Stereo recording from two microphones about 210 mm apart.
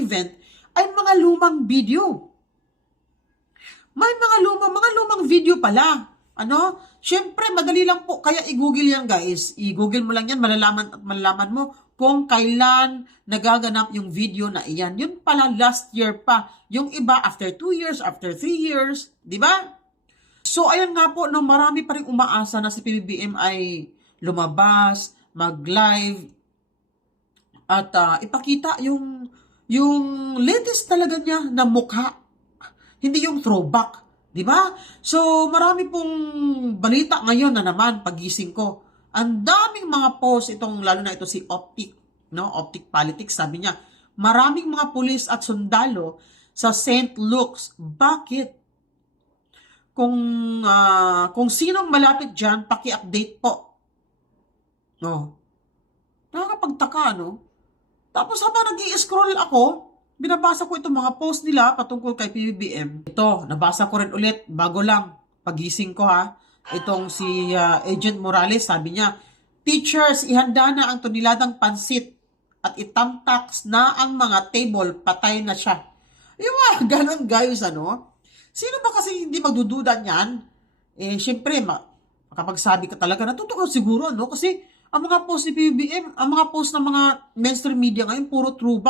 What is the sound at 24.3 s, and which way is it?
A woman's voice, 25° left (ahead or behind).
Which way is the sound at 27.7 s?
25° left (ahead or behind).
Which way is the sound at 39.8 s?
25° left (ahead or behind).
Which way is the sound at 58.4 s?
25° left (ahead or behind).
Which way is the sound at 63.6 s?
30° left (ahead or behind).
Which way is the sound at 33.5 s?
25° left (ahead or behind).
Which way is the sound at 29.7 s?
25° left (ahead or behind).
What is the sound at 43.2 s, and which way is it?
A woman's voice, 30° left (ahead or behind).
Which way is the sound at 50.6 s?
25° left (ahead or behind).